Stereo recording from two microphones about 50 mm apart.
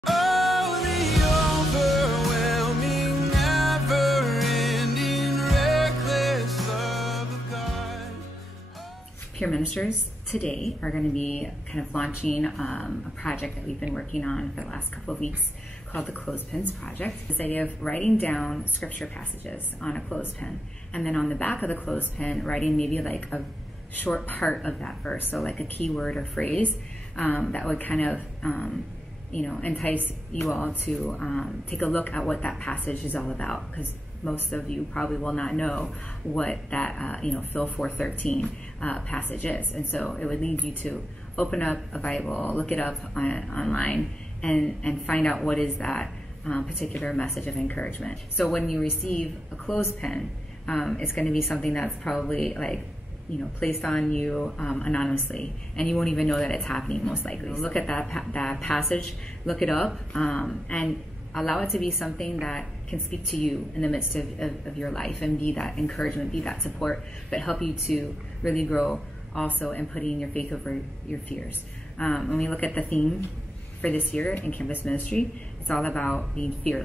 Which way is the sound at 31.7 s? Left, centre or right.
Left.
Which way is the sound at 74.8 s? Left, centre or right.
Centre.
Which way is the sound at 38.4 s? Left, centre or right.
Left.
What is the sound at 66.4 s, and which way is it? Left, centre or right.
Speech, left.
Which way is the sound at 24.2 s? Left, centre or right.
Left.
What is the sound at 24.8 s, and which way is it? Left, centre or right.
A man's voice, centre.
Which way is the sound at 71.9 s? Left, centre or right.
Left.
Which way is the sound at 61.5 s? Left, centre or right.
Centre.